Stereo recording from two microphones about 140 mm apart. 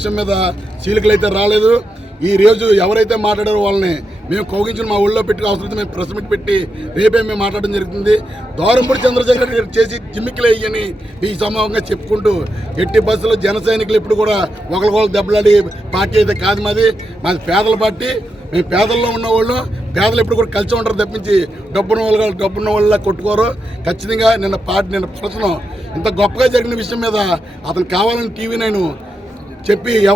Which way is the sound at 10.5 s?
40° right (ahead or behind).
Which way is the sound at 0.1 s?
45° right (ahead or behind).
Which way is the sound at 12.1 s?
5° right (ahead or behind).